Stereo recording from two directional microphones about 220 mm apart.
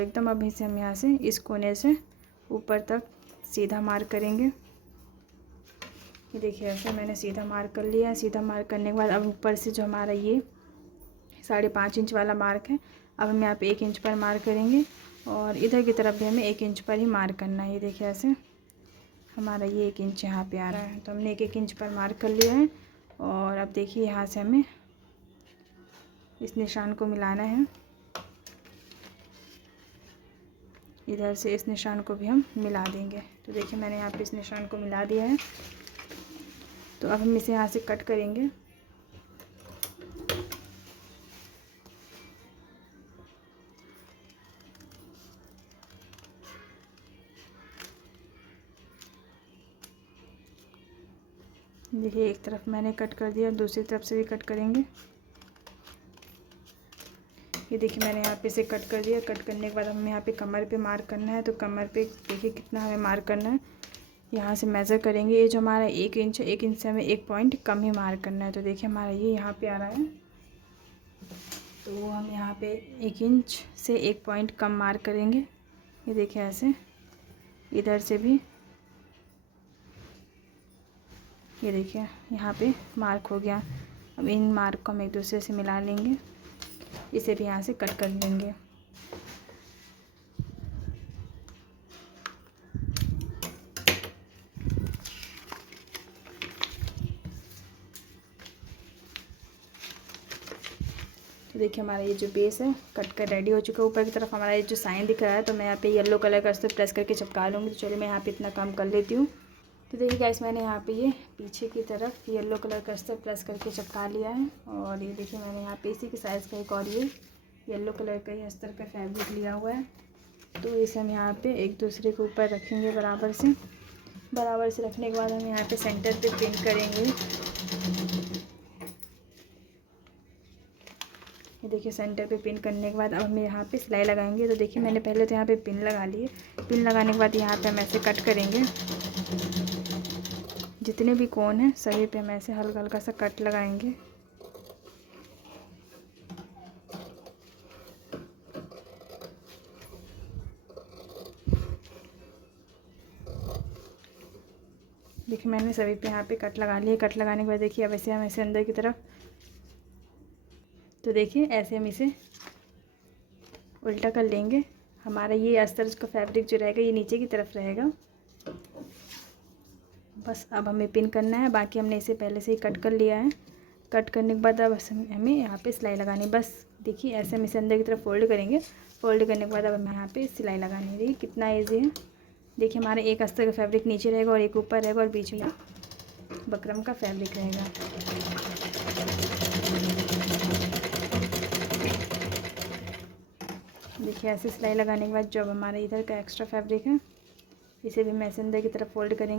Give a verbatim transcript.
एकदम अब इसे हम यहाँ से इस कोने से ऊपर तक सीधा मार्क करेंगे। ये देखिए ऐसे मैंने सीधा मार्क कर लिया। सीधा मार्क करने के बाद अब ऊपर से जो हमारा ये साढ़े पाँच इंच वाला मार्क है, अब हम यहाँ पे एक इंच पर मार्क करेंगे और इधर की तरफ भी हमें एक इंच पर ही मार्क करना है। ये देखिए ऐसे हमारा ये एक इंच यहाँ पे आ रहा है, तो हमने एक एक इंच पर मार्क कर लिया है। और अब देखिए यहाँ से हमें इस निशान को मिलाना है, इधर से इस निशान को भी हम मिला देंगे। तो देखिए मैंने यहाँ पे इस निशान को मिला दिया है। तो अब हम इसे यहाँ से कट करेंगे। देखिए एक तरफ मैंने कट कर दिया, दूसरी तरफ से भी कट करेंगे। ये देखिए मैंने यहाँ पे इसे कट कर दिया। कट करने के बाद हमें यहाँ पे कमर पे मार्क करना है। तो कमर पे देखिए कितना हमें मार्क करना है, यहाँ से मेज़र करेंगे। ये जो हमारा एक इंच है, एक इंच से हमें एक पॉइंट कम ही मार्क करना है। तो देखिए हमारा ये यहाँ पे आ रहा है, तो हम यहाँ पे एक इंच से एक पॉइंट कम मार्क करेंगे। ये देखिए ऐसे इधर से भी ये देखिए यहाँ पे मार्क हो गया। अब इन मार्क को हम एक दूसरे से मिला लेंगे, इसे भी यहाँ से कट कर लेंगे। तो देखिए हमारा ये जो बेस है कट कर रेडी हो चुका है। ऊपर की तरफ हमारा ये जो साइन दिख रहा है, तो मैं यहाँ पे येलो कलर का इससे प्रेस करके चिपका लूँगी। तो चलिए मैं यहाँ पे इतना काम कर लेती हूँ। तो देखिए गाइस मैंने यहाँ पे ये पीछे की तरफ येलो कलर का इससे प्रेस करके चिपका लिया है। और ये देखिए मैंने यहाँ पे इसी के साइज़ का एक और ये येलो कलर का ही अस्तर का फैब्रिक लिया हुआ है। तो इसे हम यहाँ पे एक दूसरे के ऊपर रखेंगे बराबर से। बराबर से रखने के बाद हम यहाँ पे सेंटर पे पिन करेंगे। ये देखिए सेंटर पे पिन करने के बाद अब हम यहाँ पे सिलाई लगाएंगे। तो देखिए मैंने पहले तो यहाँ पे पिन लगा लिए। पिन लगाने के बाद यहाँ पे हम ऐसे कट करेंगे। जितने भी कोन हैं सभी पे हम ऐसे हल्का हल्का सा कट लगाएंगे। देखिए मैंने सभी पे यहाँ पे कट लगा लिए। कट लगाने के बाद देखिए अब ऐसे हम ऐसे अंदर की तरफ, तो देखिए ऐसे हम इसे उल्टा कर लेंगे। हमारा ये अस्तर का फैब्रिक जो रहेगा ये नीचे की तरफ रहेगा। बस अब हमें पिन करना है, बाकी हमने इसे पहले से ही कट कर लिया है। कट करने के बाद अब हमें यहाँ पे सिलाई लगानी। बस देखिए ऐसे हम इसे अंदर की तरफ फोल्ड करेंगे। फोल्ड करने के बाद अब हमें यहाँ पे सिलाई लगानी है। देखिए कितना ईजी है। देखिए हमारा एक अस्तर का फैब्रिक नीचे रहेगा और एक ऊपर रहेगा और बीच में बकरम का फैब्रिक रहेगा। देखिए ऐसे सिलाई लगाने के बाद जो हमारा इधर का एक्स्ट्रा फैब्रिक है इसे भी मैं ऐसे अंदर की तरफ फोल्ड करेंगे।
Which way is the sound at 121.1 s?
55° right (ahead or behind).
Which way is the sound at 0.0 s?
45° right (ahead or behind).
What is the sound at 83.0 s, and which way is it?
Speech, 55° right (ahead or behind).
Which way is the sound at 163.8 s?
45° right (ahead or behind).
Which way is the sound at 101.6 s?
30° right (ahead or behind).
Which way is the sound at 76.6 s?
55° right (ahead or behind).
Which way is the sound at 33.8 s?
45° right (ahead or behind).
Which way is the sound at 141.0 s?
55° right (ahead or behind).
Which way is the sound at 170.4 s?
50° right (ahead or behind).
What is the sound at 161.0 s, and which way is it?
Speech, 40° right (ahead or behind).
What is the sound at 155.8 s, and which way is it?
Speech, 45° right (ahead or behind).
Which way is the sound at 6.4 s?
35° right (ahead or behind).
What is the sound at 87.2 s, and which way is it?
Speech, 45° right (ahead or behind).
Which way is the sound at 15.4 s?
50° right (ahead or behind).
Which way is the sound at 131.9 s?
40° right (ahead or behind).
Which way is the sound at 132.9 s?
50° right (ahead or behind).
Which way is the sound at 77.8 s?
55° right (ahead or behind).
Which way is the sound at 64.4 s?
50° right (ahead or behind).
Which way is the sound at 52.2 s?
45° right (ahead or behind).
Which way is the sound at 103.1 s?
40° right (ahead or behind).